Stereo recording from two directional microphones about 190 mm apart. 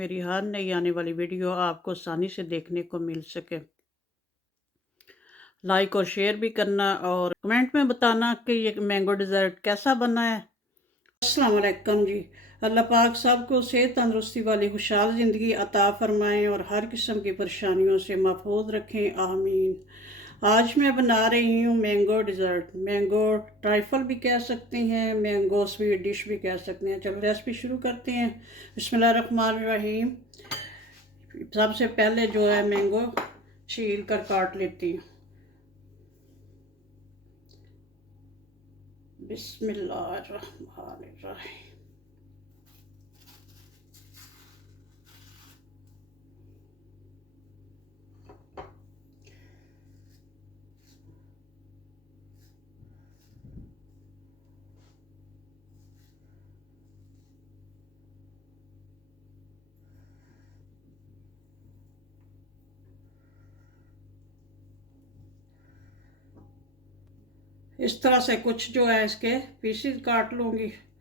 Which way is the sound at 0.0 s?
5° left (ahead or behind).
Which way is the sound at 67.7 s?
60° right (ahead or behind).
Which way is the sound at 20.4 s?
45° right (ahead or behind).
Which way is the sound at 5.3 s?
10° left (ahead or behind).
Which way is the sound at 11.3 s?
45° right (ahead or behind).